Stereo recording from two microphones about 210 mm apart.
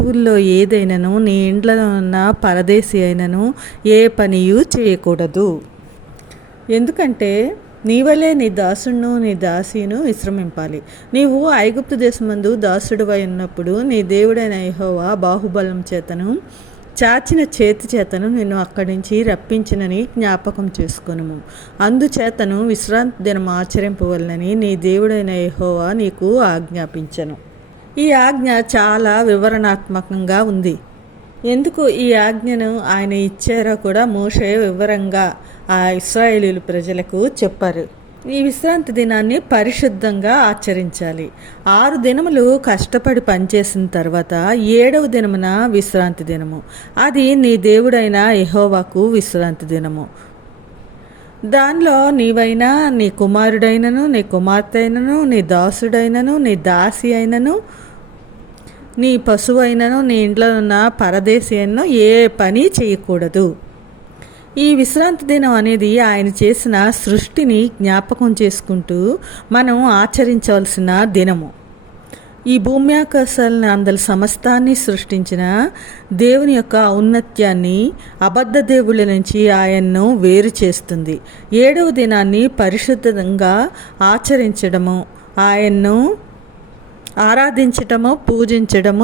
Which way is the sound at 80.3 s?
70° right (ahead or behind).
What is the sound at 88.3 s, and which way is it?
A woman's voice, 70° right (ahead or behind).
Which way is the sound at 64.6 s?
60° right (ahead or behind).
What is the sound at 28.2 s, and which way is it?
A woman's voice, 70° right (ahead or behind).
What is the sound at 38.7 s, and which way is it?
Speech, 55° right (ahead or behind).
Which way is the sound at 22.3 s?
75° right (ahead or behind).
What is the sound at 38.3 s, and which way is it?
A woman's voice, 40° right (ahead or behind).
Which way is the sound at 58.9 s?
70° right (ahead or behind).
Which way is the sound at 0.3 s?
65° right (ahead or behind).